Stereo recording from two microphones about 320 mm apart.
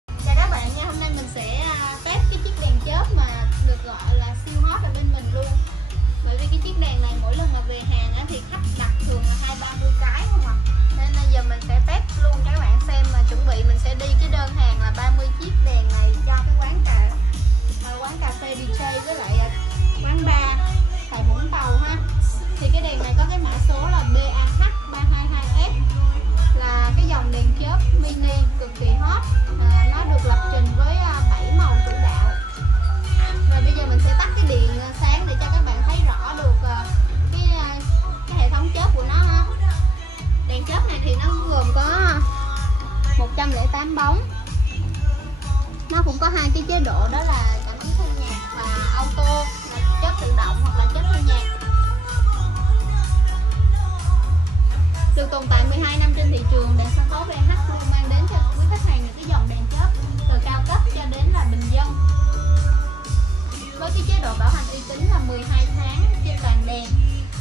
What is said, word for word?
Chào các bạn nha, hôm nay mình sẽ test cái chiếc đèn chớp mà được gọi là siêu hot ở bên mình luôn. Bởi vì cái chiếc đèn này mỗi lần mà về hàng á, thì khách đặt thường là hai ba mươi cái không ạ. Nên là giờ mình sẽ test luôn cho các bạn xem, mà chuẩn bị mình sẽ đi cái đơn hàng là ba mươi chiếc đèn này cho cái quán cà quán cà phê đê gi với lại quán bar tại Vũng Tàu ha. Thì cái đèn này có cái mã số là B A H ba hai hai S, là cái dòng đèn chớp mini cực kỳ hot. À, nó được lập trình với bảy màu chủ đạo. Rồi bây giờ mình sẽ tắt cái điện sáng để cho các bạn thấy rõ được cái, cái hệ thống chớp của nó ha. Đèn chớp này thì nó gồm có một trăm lẻ tám bóng. Nó cũng có hai cái chế độ, đó là cảm biến thanh nhạc và auto, là chớp tự động hoặc là chớp thanh nhạc. Được tồn tại mười hai năm trên thị trường, đèn sân khấu B A H luôn mang đến cho quý khách hàng những cái dòng đèn chớp từ cao cấp cho đến là bình dân. Với cái chế độ bảo hành uy tín là mười hai tháng trên toàn đèn.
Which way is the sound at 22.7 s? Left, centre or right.
Centre.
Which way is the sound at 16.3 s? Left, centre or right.
Centre.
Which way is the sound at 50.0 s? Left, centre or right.
Centre.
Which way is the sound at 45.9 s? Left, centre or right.
Centre.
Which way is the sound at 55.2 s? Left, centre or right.
Right.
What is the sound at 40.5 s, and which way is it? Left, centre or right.
Music, centre.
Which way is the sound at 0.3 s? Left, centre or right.
Centre.